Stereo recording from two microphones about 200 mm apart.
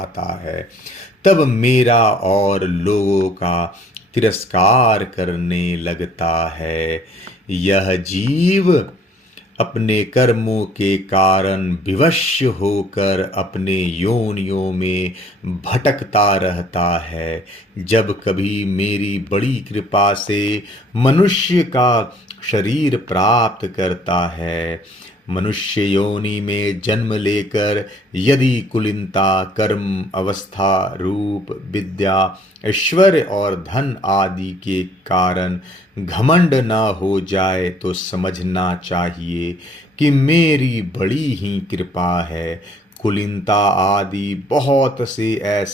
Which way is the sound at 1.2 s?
35° left (ahead or behind).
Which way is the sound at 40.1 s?
25° left (ahead or behind).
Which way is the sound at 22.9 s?
20° left (ahead or behind).